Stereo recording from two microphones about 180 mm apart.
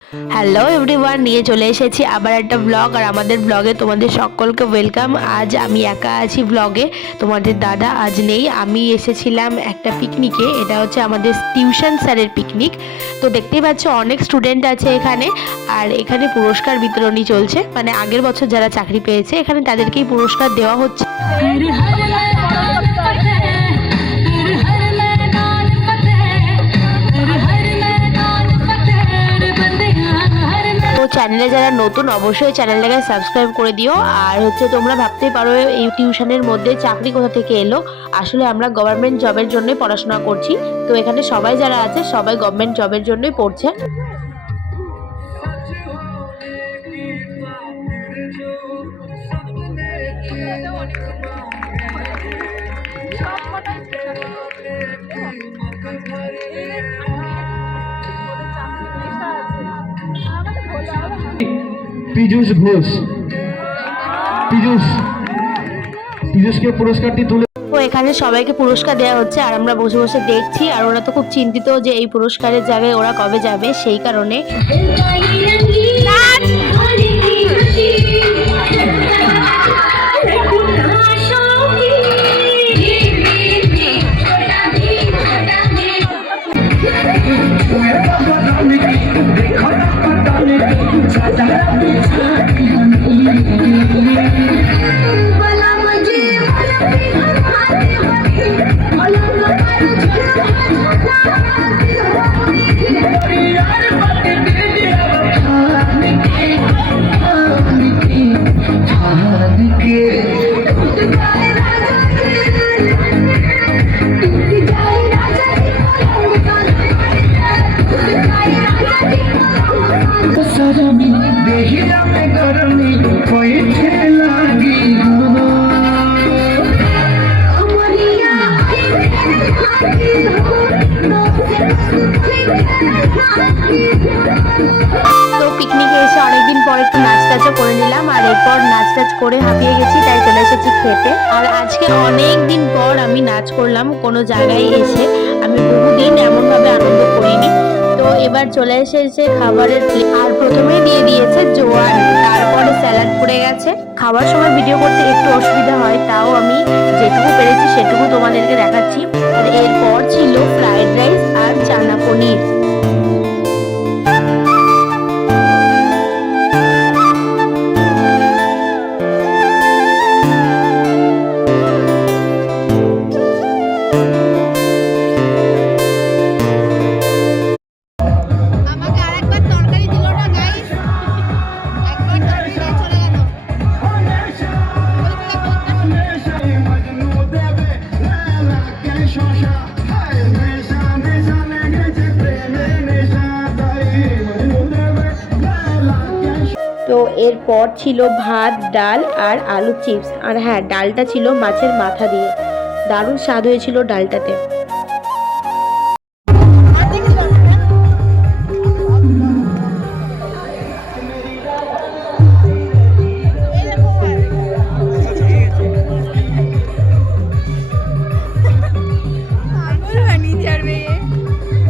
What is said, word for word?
Hello everyone, নিয়ে চলে এসেছি আবার একটা ব্লগ। আর আমাদের ব্লগে তোমাদের সকলকে ওয়েলকাম। আজ আমি একা আছি ব্লগে, তোমাদের দাদা আজ নেই। আমি এসেছিলাম একটা পিকনিকে, এটা হচ্ছে আমাদের টিউশন স্যারের পিকনিক। তো দেখতেই পাচ্ছ অনেক স্টুডেন্ট আছে এখানে, আর এখানে পুরস্কার বিতরণী চলছে। মানে আগের বছর যারা চাকরি পেয়েছে এখানে তাদেরকেই পুরস্কার দেওয়া হচ্ছে। চ্যানেলে যারা নতুন অবশ্যই চ্যানেলটাকে সাবস্ক্রাইব করে দিও। আর হচ্ছে তোমরা ভাবতেই পারো এই টিউশনের মধ্যে চাকরি কোথা থেকে এলো। আসলে আমরা গভর্নমেন্ট জবের জন্যই পড়াশোনা করছি। তো এখানে সবাই যারা আছে সবাই গভর্নমেন্ট জবের জন্যই পড়ছে। পীযূষ ঘোষ পীযূষ পীযূষকে পুরস্কারটি তুলে তো এখানে সবাইকে পুরস্কার দেওয়া হচ্ছে, আর আমরা বসে বসে দেখছি। আর ওরা তো খুব চিন্তিত যে এই পুরস্কারের জায়গায় ওরা কবে যাবে, সেই কারণে তো পিকনিকে এসে অনেকদিন পর একটু নাচ টাচও করে নিলাম। আর এরপর নাচ টাচ করে হাঁপিয়ে গেছি, তাই চলে এসেছি খেতে। আর আজকে অনেক দিন পর আমি নাচ করলাম কোনো জায়গায় এসে। আমি বহুদিন এমনভাবে আনন্দ করিনি। তো এবার চলে এসেছে খাবারের প্লেট, আর প্রথমে দিয়ে দিয়েছে জোয়ান, তারপরে স্যালাড পড়ে গেছে। খাবার সময় ভিডিও করতে একটু অসুবিধা হয়, তাও আমি যেটুকু পেরেছি সেটুকু তোমাদেরকে দেখাচ্ছি। আর এরপর ছিল ফ্রাইড রাইস আর চানা পনির। তো এরপর ছিল ভাত, ডাল আর আলু চিপস। আর হ্যাঁ, ডালটা ছিল মাছের মাথা দিয়ে, দারুণ স্বাদ হয়েছিল ডালটাতে।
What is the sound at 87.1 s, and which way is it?
Music, 60° right (ahead or behind).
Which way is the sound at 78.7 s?
60° left (ahead or behind).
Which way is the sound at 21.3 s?
Centre (ahead or behind).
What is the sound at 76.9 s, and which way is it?
Music, 40° left (ahead or behind).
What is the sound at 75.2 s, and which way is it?
Music, 60° left (ahead or behind).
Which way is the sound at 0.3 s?
70° left (ahead or behind).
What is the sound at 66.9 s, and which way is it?
Speech, 10° left (ahead or behind).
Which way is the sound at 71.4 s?
35° left (ahead or behind).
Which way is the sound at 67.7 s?
50° left (ahead or behind).